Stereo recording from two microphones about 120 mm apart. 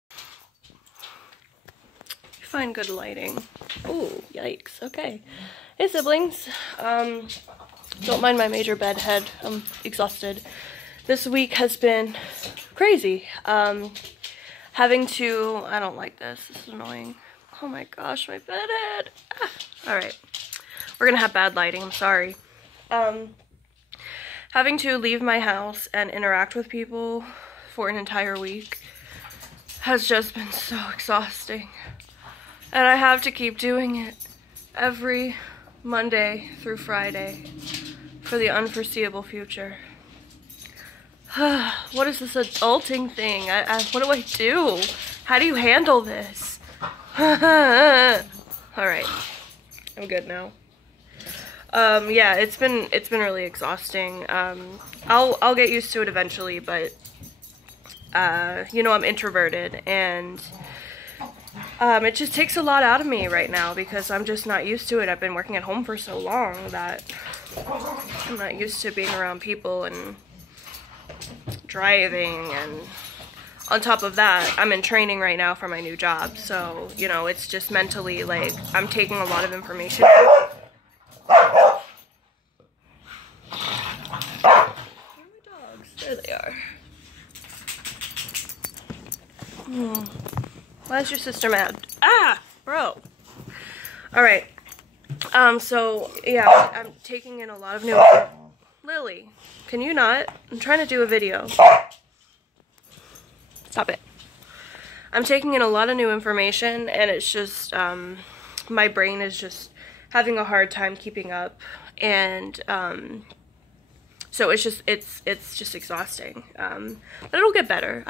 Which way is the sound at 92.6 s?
5° left (ahead or behind).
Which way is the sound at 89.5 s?
Centre (ahead or behind).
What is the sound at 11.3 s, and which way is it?
Speech, 5° right (ahead or behind).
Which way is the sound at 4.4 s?
5° right (ahead or behind).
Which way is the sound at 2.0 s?
5° right (ahead or behind).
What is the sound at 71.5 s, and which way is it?
Speech, 20° right (ahead or behind).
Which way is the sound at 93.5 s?
15° right (ahead or behind).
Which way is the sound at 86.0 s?
80° left.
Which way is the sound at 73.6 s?
25° right (ahead or behind).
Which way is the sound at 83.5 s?
85° right.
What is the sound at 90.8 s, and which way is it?
Speech, 10° right (ahead or behind).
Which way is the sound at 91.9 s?
25° left (ahead or behind).